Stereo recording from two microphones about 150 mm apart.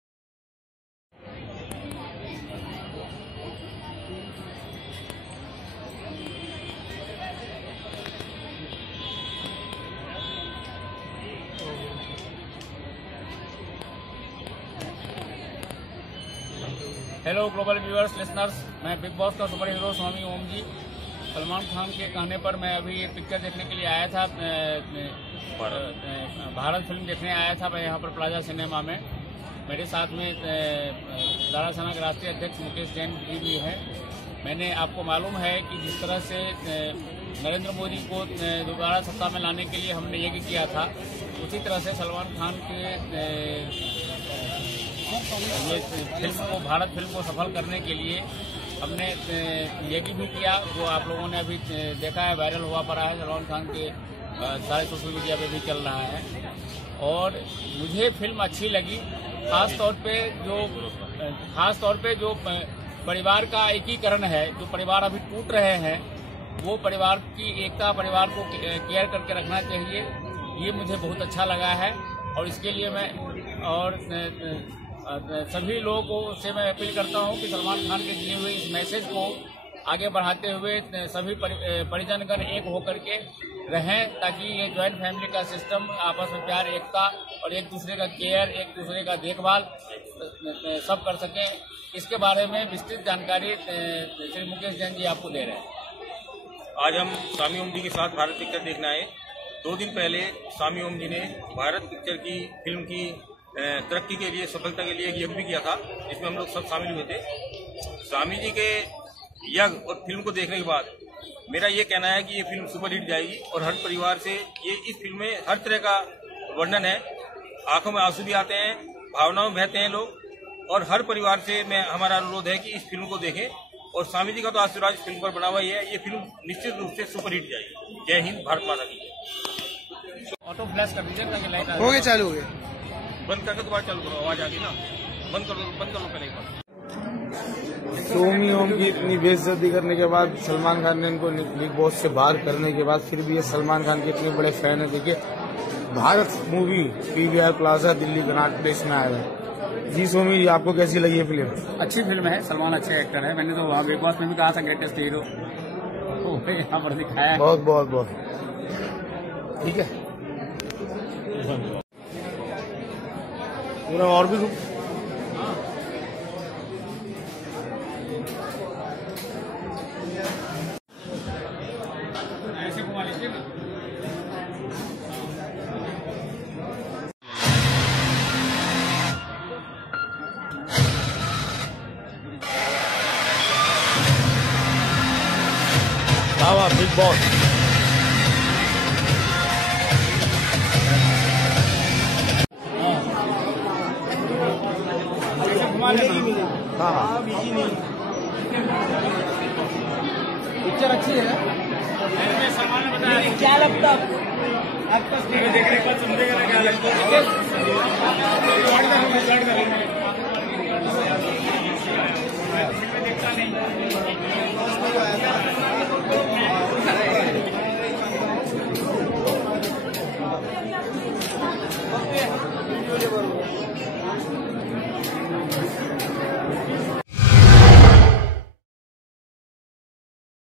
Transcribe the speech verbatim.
Hello global viewers listeners, मैं big boss का super hero स्वामी ओम जी सलमान खान के कहने पर मैं अभी ये पिक्चर देखने के लिए आया था। भारत फिल्म देखने आया था मैं यहाँ पर प्लाजा सिनेमा में। मेरे साथ में दारा सेना के राष्ट्रीय अध्यक्ष मुकेश जैन जी भी हैं। मैंने आपको मालूम है कि जिस तरह से नरेंद्र मोदी को दोबारा सत्ता में लाने के लिए हमने यज्ञ किया था, उसी तरह से सलमान खान के ये फिल्म को भारत फिल्म को सफल करने के लिए हमने यज्ञ भी किया, जो आप लोगों ने अभी देखा है, वायरल हुआ पड़ा है, सलमान खान के सारे सोशल मीडिया पे भी चल रहा है। और मुझे फिल्म अच्छी लगी, खास तौर पे जो खास तौर पे जो परिवार का एकीकरण है, जो परिवार अभी टूट रहे हैं, वो परिवार की एकता, परिवार को केयर करके रखना चाहिए, ये मुझे बहुत अच्छा लगा है। और इसके लिए मैं और सभी लोगों से मैं अपील करता हूं कि सलमान खान के दिए हुए इस मैसेज को आगे बढ़ाते हुए सभी परिजनगण एक होकर के रहें, ताकि ये ज्वाइंट फैमिली का सिस्टम, आपस में प्यार, एकता और एक दूसरे का केयर, एक दूसरे का देखभाल सब कर सकें। इसके बारे में विस्तृत जानकारी श्री मुकेश जैन जी आपको दे रहे हैं। आज हम स्वामी ओम जी के साथ भारत पिक्चर देखने आए। दो दिन पहले स्वामी ओम जी ने भारत पिक्चर की फिल्म की तरक्की के लिए, सफलता के लिए एक यज्ञ भी किया था, जिसमें हम लोग सब शामिल हुए थे। स्वामी जी के यज्ञ और फिल्म को देखने के बाद मेरा ये कहना है कि ये फिल्म सुपरहिट जाएगी और हर परिवार से ये इस फिल्म में हर तरह का वर्णन है। आंखों में आंसू भी आते हैं, भावनाओं में बहते हैं लोग, और हर परिवार से मैं हमारा अनुरोध है कि इस फिल्म को देखें। और स्वामी जी का तो आशीर्वाद फिल्म पर बना हुआ ही है, ये फिल्म निश्चित रूप से सुपरहिट जाएगी। जय हिंद, भारत माता की। ऑटो फ्लैश कर दीजिए, हो गए, चालू हो गए, बंद करके दोबारा चालू करो, आवाज आ गई ना, बंद कर दो, बंद कर लो पहले एक बार। स्वामी ओम की इतनी बेइज्जती करने के बाद सलमान खान ने इनको बिग बॉस से बाहर करने के बाद फिर भी ये सलमान खान के इतने बड़े फैन है। देखिए, Bharat movie PVR plaza Delhi Connaught place में आया है। जी स्वामी, आपको कैसी लगी है फिल्म? अच्छी फिल्म है, सलमान अच्छे एक्टर है। मैंने तो वहाँ बिग बॉस में भी कहा था ग्रेटेस्ट हीरो, तो यहाँ पर दिखाया है। बहुत बहुत बहुत ठीक है, पूरा और भी ऐसे घुमा लीजिए ना। बिग बॉस हाँ हाँ पिक्चर अच्छी है। सलमान ने बताया क्या लगता आपको देखने के बाद समझेगा ना क्या लगता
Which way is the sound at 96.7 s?
Centre (ahead or behind).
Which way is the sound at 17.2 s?
Centre (ahead or behind).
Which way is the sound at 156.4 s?
25° right (ahead or behind).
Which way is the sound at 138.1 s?
20° left (ahead or behind).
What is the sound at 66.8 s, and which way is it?
Speech, centre (ahead or behind).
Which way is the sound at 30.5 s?
Centre (ahead or behind).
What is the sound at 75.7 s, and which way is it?
Speech, centre (ahead or behind).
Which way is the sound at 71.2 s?
Centre (ahead or behind).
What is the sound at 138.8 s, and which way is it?
A man's voice, 25° left (ahead or behind).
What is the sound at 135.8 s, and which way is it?
A man's voice, centre (ahead or behind).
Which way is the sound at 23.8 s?
Centre (ahead or behind).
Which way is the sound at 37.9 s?
Centre (ahead or behind).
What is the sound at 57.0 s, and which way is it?
Speech, centre (ahead or behind).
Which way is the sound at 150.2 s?
20° left (ahead or behind).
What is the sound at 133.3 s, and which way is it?
A man's voice, centre (ahead or behind).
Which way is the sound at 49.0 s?
Centre (ahead or behind).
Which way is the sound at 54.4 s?
Centre (ahead or behind).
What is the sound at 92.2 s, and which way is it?
A man's voice, centre (ahead or behind).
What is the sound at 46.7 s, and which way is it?
Speech, centre (ahead or behind).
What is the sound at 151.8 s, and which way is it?
Speech, 20° right (ahead or behind).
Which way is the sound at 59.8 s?
Centre (ahead or behind).